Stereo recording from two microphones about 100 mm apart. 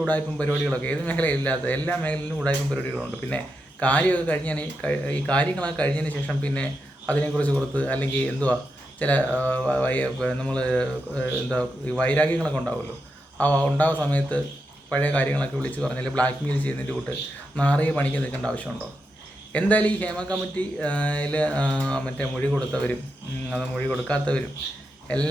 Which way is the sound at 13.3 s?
15° left (ahead or behind).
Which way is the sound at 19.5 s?
15° left (ahead or behind).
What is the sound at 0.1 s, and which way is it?
Speech, 15° left (ahead or behind).